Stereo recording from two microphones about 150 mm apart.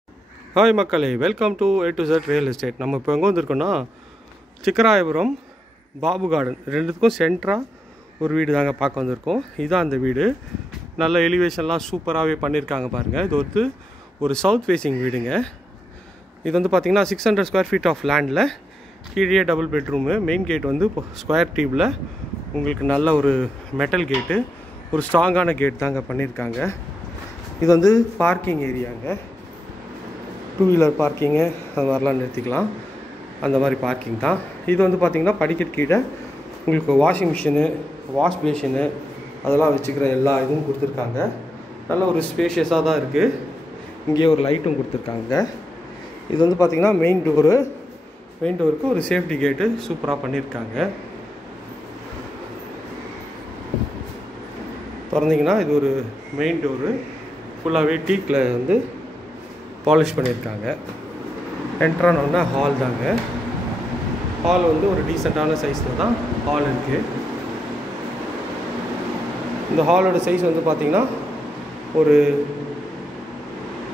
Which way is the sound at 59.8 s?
5° right (ahead or behind).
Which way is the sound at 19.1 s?
Centre (ahead or behind).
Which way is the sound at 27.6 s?
25° left (ahead or behind).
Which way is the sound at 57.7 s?
5° right (ahead or behind).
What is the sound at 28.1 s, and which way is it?
A man's voice, 15° left (ahead or behind).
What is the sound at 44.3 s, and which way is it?
Speech, 45° left (ahead or behind).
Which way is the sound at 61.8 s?
5° left (ahead or behind).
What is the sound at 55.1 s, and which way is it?
Speech, centre (ahead or behind).